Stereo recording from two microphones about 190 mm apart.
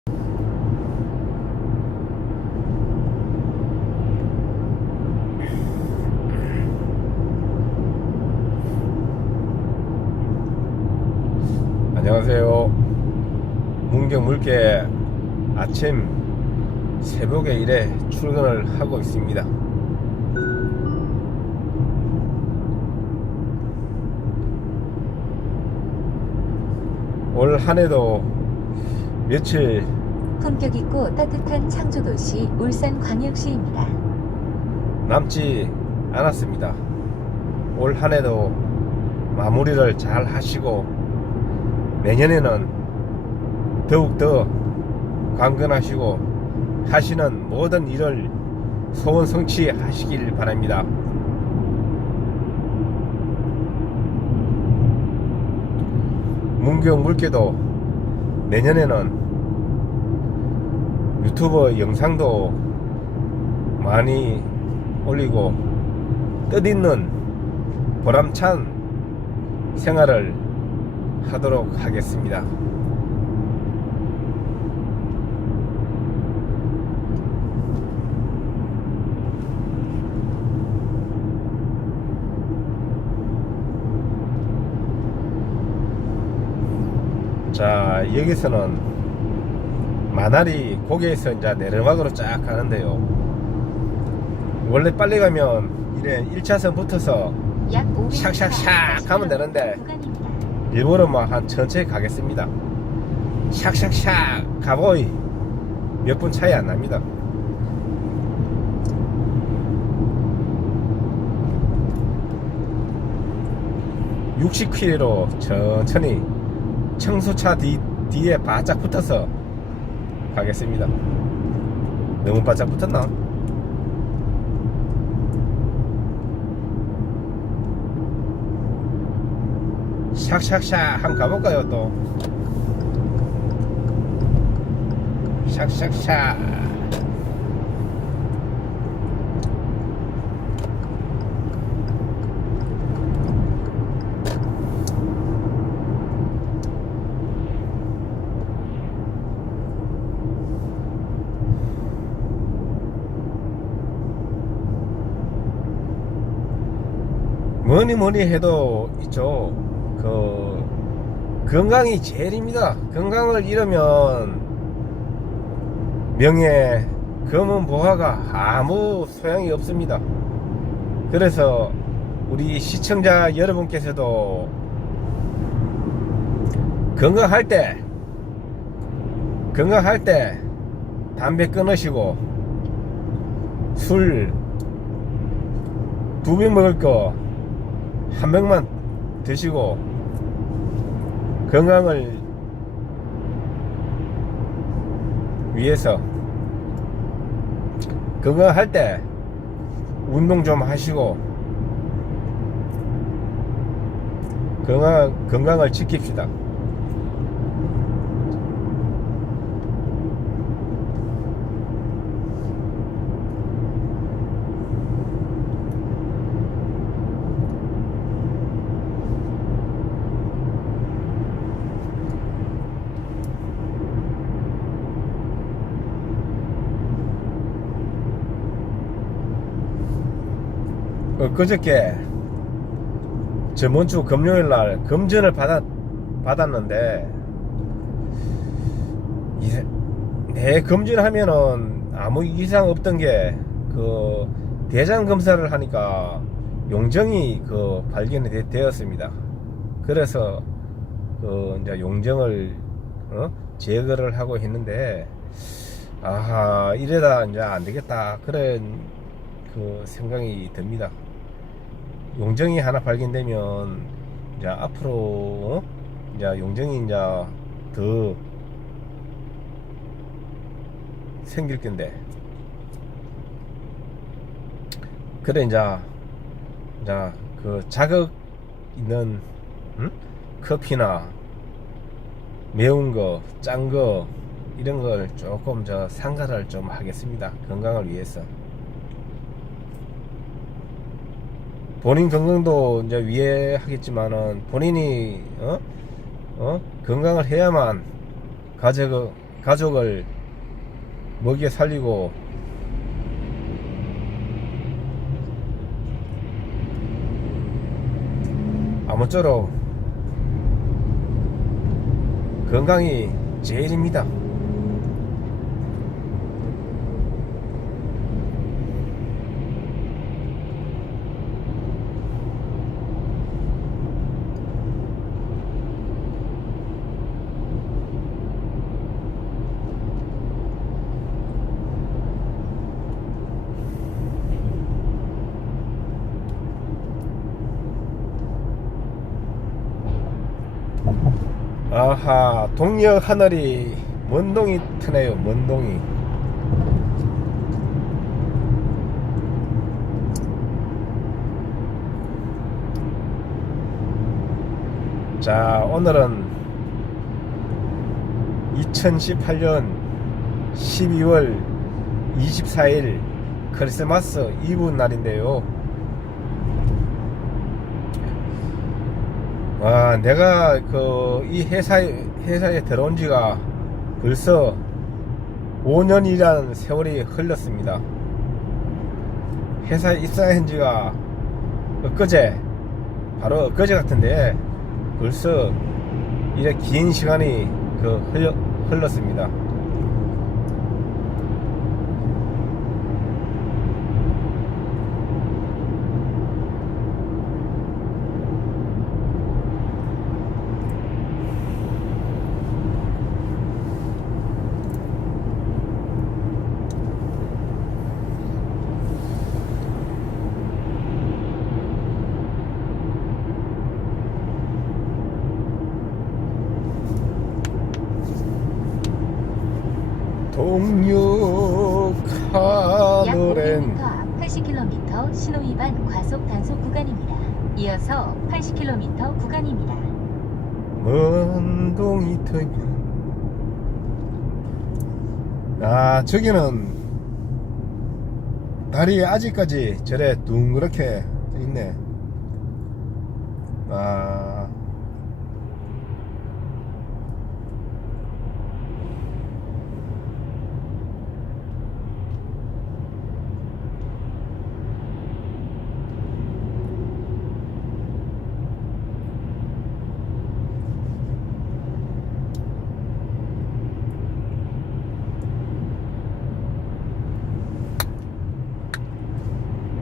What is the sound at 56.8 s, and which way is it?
Speech, 15° left (ahead or behind).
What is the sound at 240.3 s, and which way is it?
Speech, 15° left (ahead or behind).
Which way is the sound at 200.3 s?
15° left (ahead or behind).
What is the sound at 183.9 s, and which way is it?
Speech, 15° left (ahead or behind).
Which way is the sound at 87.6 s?
15° left (ahead or behind).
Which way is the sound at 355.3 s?
15° left (ahead or behind).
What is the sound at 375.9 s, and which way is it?
Speech, 15° left (ahead or behind).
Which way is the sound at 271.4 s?
15° left (ahead or behind).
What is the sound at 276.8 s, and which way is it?
Speech, 15° left (ahead or behind).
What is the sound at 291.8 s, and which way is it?
A man's voice, 15° left (ahead or behind).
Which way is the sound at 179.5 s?
15° left (ahead or behind).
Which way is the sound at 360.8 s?
15° left (ahead or behind).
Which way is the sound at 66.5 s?
15° left (ahead or behind).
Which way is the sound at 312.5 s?
15° left (ahead or behind).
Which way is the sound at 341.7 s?
10° left (ahead or behind).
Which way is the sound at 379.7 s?
15° left (ahead or behind).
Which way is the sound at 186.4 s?
15° left (ahead or behind).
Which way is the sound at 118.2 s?
15° left (ahead or behind).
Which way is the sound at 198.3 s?
10° left (ahead or behind).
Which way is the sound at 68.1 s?
10° left (ahead or behind).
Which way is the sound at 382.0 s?
15° left (ahead or behind).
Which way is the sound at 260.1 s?
15° left (ahead or behind).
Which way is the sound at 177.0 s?
15° left (ahead or behind).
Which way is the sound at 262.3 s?
15° left (ahead or behind).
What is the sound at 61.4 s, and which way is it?
Speech, 10° left (ahead or behind).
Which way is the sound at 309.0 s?
15° left (ahead or behind).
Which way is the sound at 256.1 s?
15° left (ahead or behind).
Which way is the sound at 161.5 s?
15° left (ahead or behind).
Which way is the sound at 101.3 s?
15° left (ahead or behind).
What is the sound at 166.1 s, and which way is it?
Speech, 15° left (ahead or behind).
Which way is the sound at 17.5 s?
15° left (ahead or behind).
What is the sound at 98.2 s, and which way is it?
Speech, 15° left (ahead or behind).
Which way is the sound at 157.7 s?
20° left (ahead or behind).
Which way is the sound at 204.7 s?
15° left (ahead or behind).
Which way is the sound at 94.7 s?
15° left (ahead or behind).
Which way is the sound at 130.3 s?
15° left (ahead or behind).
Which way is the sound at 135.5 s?
15° left (ahead or behind).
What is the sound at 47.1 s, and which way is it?
Speech, 15° left (ahead or behind).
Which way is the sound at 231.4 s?
15° left (ahead or behind).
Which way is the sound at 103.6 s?
15° left (ahead or behind).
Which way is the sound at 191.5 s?
15° left (ahead or behind).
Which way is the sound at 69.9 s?
15° left (ahead or behind).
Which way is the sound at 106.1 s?
15° left (ahead or behind).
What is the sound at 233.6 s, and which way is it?
Speech, 15° left (ahead or behind).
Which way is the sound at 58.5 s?
15° left (ahead or behind).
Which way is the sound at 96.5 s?
15° left (ahead or behind).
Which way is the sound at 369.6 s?
15° left (ahead or behind).